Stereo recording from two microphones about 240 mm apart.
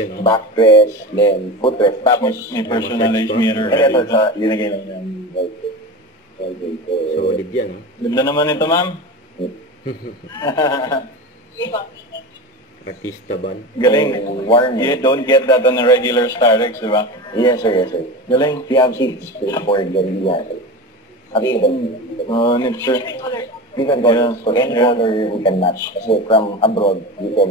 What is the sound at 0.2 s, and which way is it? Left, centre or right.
A man's voice, left.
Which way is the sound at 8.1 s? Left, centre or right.
Centre.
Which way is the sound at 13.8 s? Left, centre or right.
Centre.